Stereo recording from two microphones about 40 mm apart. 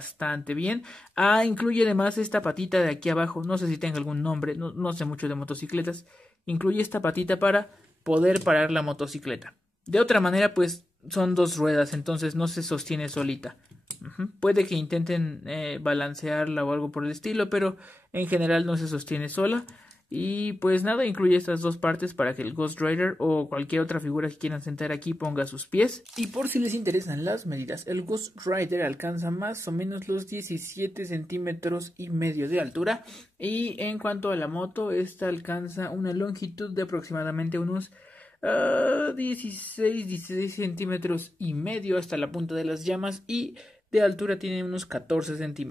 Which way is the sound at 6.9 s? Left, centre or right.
Left.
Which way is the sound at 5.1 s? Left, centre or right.
Left.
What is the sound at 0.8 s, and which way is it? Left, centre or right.
Speech, left.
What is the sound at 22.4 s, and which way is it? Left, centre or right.
Speech, left.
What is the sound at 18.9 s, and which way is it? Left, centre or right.
Speech, left.